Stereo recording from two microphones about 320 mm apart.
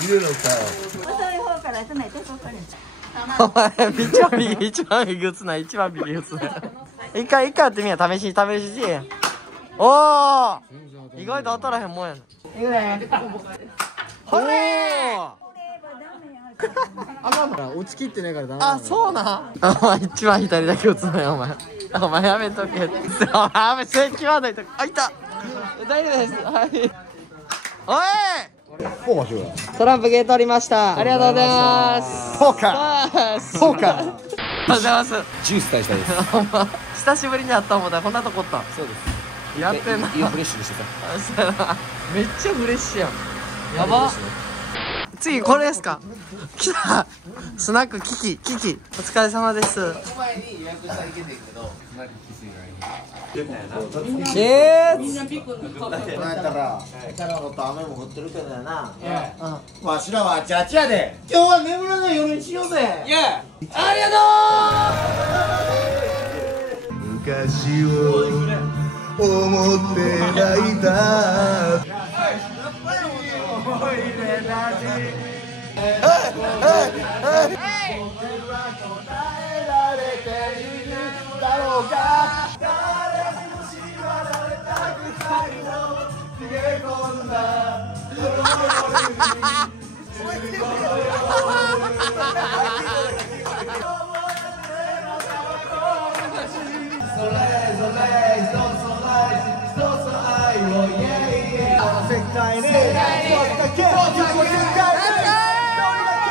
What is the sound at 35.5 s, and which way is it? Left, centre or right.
A woman's voice, centre.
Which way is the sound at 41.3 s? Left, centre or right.
Centre.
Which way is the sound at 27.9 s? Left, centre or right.
Centre.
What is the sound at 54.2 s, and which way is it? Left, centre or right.
Speech, centre.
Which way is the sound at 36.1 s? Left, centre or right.
Centre.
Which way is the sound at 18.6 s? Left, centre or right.
Centre.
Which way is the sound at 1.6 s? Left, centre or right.
Centre.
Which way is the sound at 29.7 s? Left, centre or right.
Centre.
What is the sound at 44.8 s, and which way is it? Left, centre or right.
Speech, centre.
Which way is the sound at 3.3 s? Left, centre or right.
Centre.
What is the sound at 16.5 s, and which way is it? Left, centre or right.
Speech, centre.